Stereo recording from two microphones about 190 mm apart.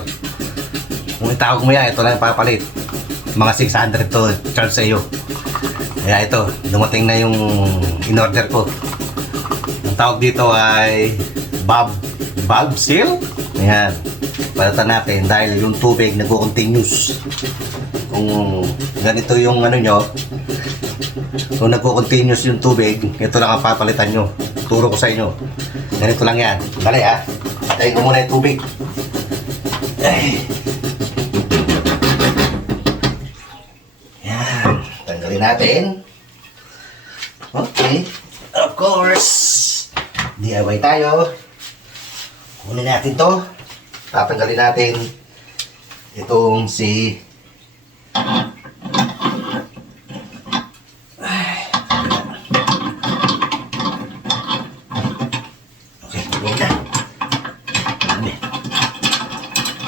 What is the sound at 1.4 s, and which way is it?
Speech, 10° left (ahead or behind).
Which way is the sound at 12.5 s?
10° left (ahead or behind).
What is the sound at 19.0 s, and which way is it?
Speech, 20° left (ahead or behind).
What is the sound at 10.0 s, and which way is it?
Speech, 5° left (ahead or behind).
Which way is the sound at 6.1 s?
5° left (ahead or behind).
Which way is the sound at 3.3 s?
10° left (ahead or behind).